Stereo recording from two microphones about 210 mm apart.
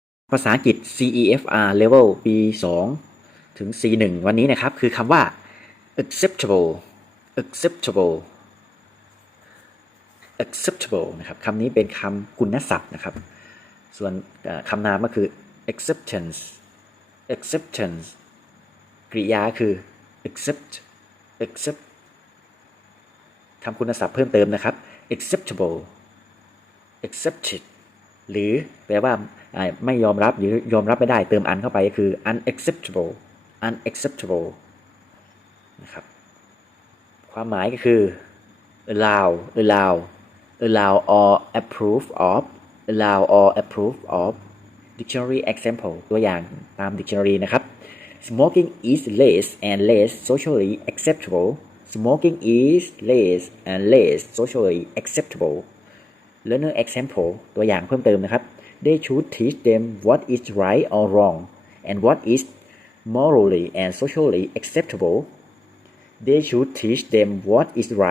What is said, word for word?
ภาษาอังกฤษ ซี อี เอฟ อาร์ Level ปี สอง ถึง ซี หนึ่ง วันนี้นะครับคือคำว่า acceptable acceptable acceptable นะครับคำนี้เป็นคำคุณศัพท์นะครับส่วนคำนามก็คือ acceptance acceptance กริยาคือ accept accept คำคุณศัพท์เพิ่มเติมนะครับ acceptable accepted หรือแปลว่าไม่ยอมรับหรือยอมรับไม่ได้เติมอันเข้าไปก็คือ unacceptable unacceptable นะครับความหมายก็คือ allow allow allow or approve of allow or approve of dictionary example ตัวอย่างตาม dictionary นะครับ smoking is less and less socially acceptable smoking is less and less socially acceptable learner example ตัวอย่างเพิ่มเติมนะครับ they should teach them what is right or wrong and what is morally and socially acceptable they should teach them what is right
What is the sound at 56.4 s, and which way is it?
Speech, 10° left (ahead or behind).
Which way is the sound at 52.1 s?
10° left (ahead or behind).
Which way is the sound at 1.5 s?
Centre (ahead or behind).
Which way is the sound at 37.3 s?
5° left (ahead or behind).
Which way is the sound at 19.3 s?
Centre (ahead or behind).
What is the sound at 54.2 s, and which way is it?
Speech, 10° right (ahead or behind).